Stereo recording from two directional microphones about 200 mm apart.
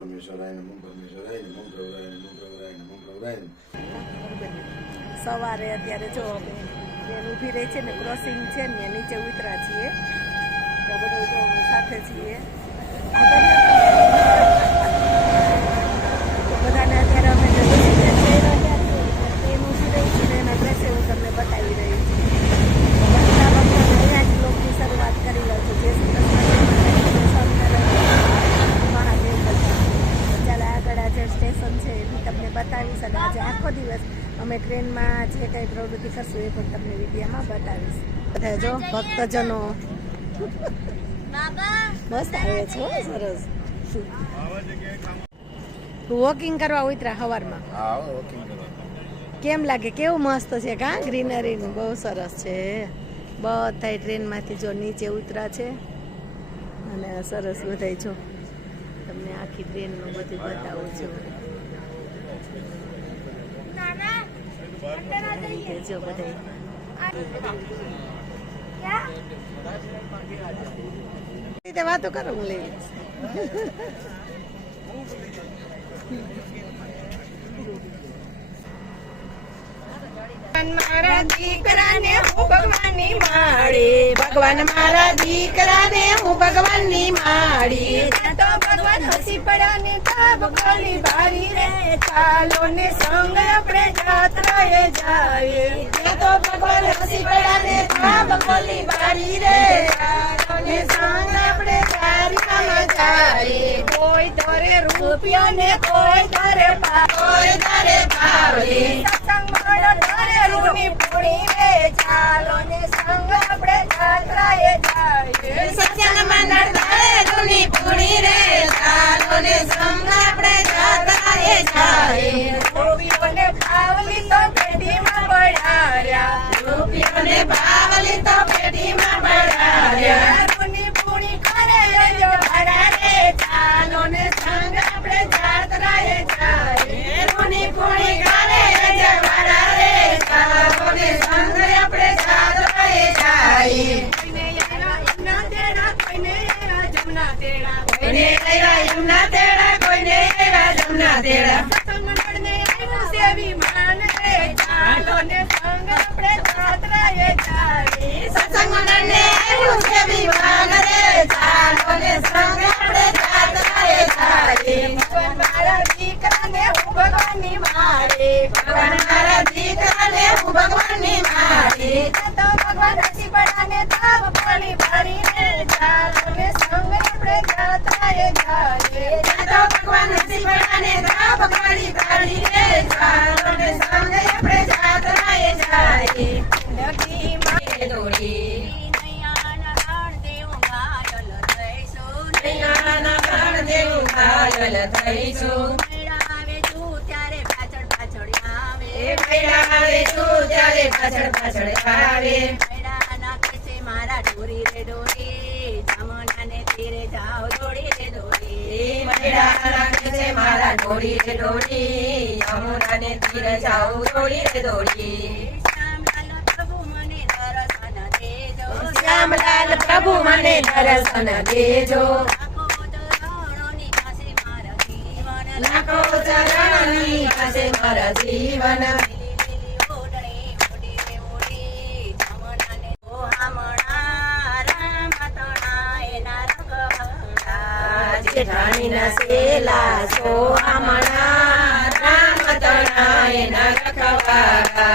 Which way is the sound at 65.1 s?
20° left (ahead or behind).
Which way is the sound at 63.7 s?
50° left (ahead or behind).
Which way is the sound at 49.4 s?
Centre (ahead or behind).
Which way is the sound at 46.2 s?
Centre (ahead or behind).